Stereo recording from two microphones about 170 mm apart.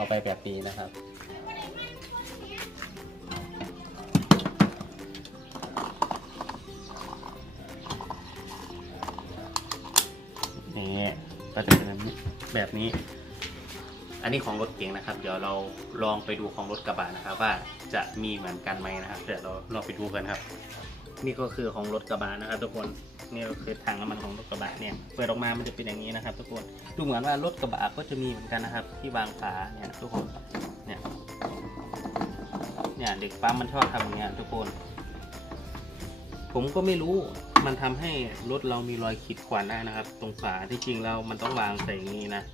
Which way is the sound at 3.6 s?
Centre (ahead or behind).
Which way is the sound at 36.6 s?
20° right (ahead or behind).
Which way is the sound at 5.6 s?
10° left (ahead or behind).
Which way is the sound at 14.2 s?
Centre (ahead or behind).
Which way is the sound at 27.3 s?
20° left (ahead or behind).